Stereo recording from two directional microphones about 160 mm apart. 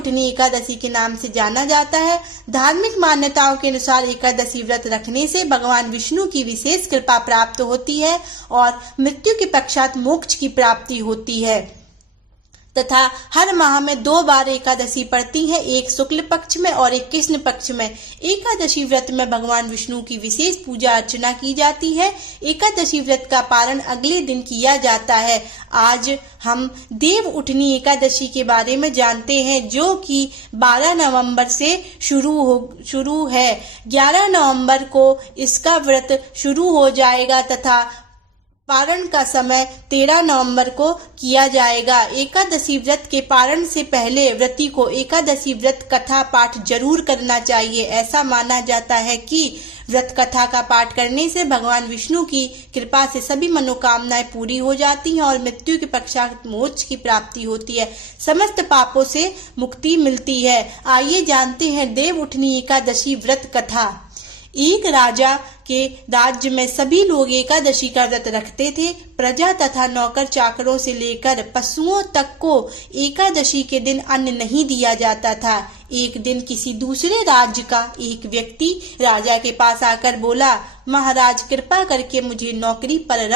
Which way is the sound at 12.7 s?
30° right (ahead or behind).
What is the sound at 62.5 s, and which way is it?
A woman's voice, 30° right (ahead or behind).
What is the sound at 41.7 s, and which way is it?
A woman's voice, 30° right (ahead or behind).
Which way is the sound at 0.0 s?
25° right (ahead or behind).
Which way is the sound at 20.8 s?
30° right (ahead or behind).